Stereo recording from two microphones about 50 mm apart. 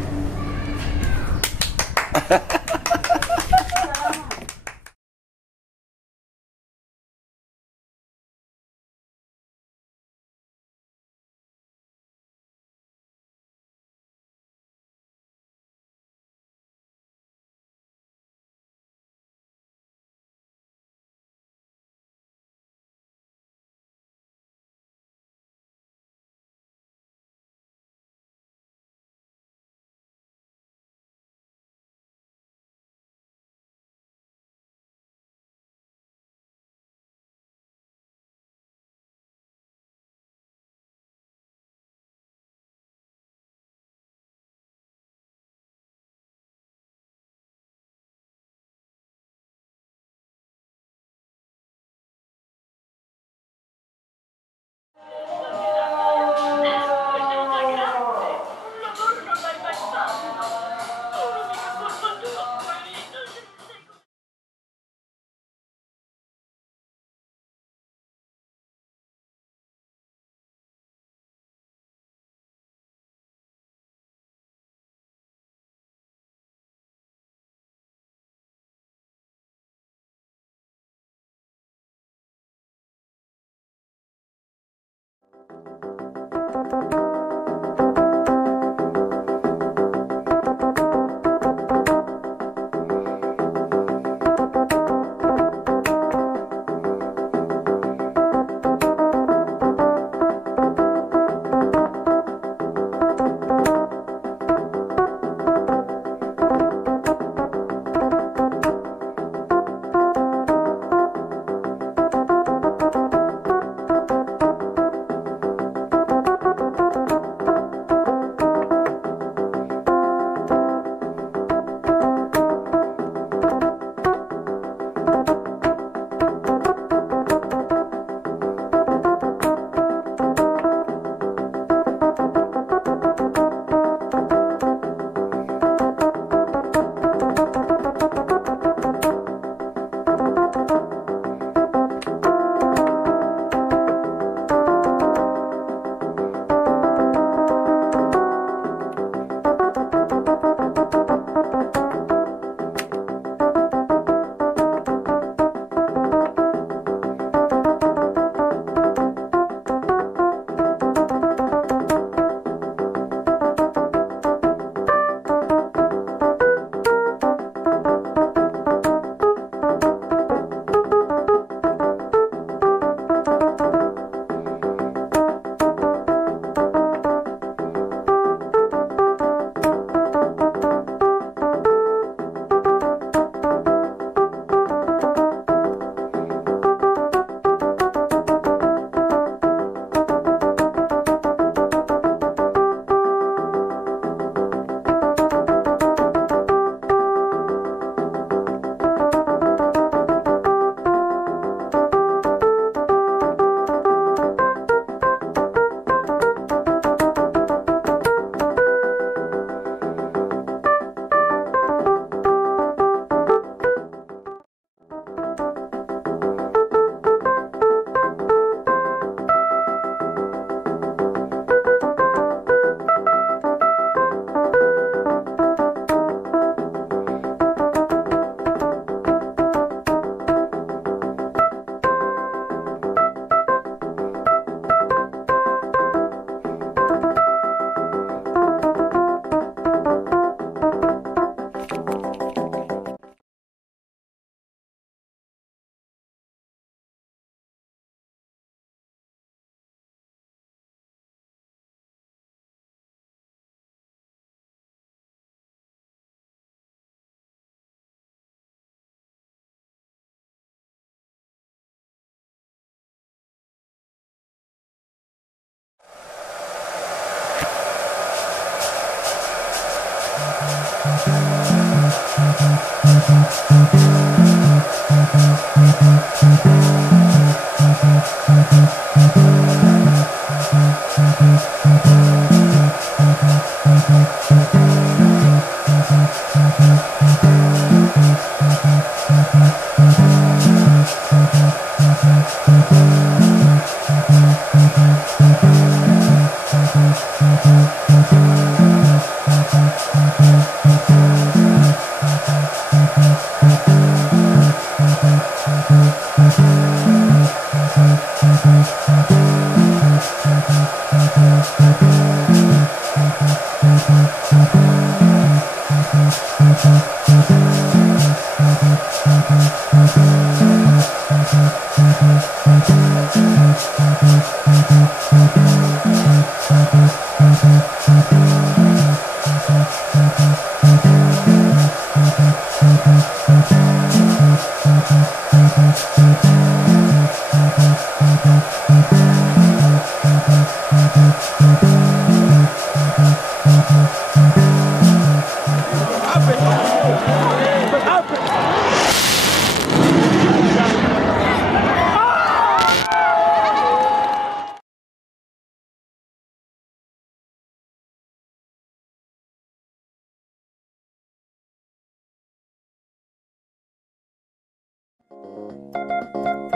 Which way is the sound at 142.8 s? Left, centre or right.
Left.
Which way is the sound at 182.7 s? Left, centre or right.
Left.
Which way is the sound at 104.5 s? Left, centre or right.
Left.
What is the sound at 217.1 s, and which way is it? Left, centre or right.
Keyboard, left.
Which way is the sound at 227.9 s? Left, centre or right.
Left.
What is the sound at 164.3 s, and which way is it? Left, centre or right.
Keyboard, left.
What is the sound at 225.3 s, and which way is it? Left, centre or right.
Music, left.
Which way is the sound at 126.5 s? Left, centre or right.
Left.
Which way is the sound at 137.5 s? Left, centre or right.
Left.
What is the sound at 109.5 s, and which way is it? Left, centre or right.
Music, left.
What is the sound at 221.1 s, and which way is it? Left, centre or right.
Organ, left.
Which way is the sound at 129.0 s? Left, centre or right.
Left.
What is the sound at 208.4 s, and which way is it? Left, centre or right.
Keyboard, left.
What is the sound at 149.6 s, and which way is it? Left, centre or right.
Keyboard, left.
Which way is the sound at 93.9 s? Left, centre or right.
Left.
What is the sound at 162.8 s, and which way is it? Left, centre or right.
Music, left.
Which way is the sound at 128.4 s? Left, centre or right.
Left.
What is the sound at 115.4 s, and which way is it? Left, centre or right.
Keyboard, left.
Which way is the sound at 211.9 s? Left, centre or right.
Left.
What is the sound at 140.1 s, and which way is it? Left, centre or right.
Keyboard, left.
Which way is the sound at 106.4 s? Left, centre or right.
Left.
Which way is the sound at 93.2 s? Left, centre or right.
Left.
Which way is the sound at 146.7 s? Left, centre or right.
Left.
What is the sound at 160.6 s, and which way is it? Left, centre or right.
Keyboard, left.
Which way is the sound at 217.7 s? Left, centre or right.
Left.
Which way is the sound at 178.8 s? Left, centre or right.
Left.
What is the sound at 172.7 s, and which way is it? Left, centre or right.
Music, left.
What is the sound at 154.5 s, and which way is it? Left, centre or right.
Keyboard, left.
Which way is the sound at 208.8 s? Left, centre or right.
Left.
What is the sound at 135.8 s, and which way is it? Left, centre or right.
Keyboard, left.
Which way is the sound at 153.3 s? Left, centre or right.
Left.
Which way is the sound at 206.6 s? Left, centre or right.
Left.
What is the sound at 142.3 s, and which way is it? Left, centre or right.
Keyboard, left.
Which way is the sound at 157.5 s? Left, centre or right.
Left.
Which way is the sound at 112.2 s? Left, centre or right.
Left.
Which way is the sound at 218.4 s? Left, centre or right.
Left.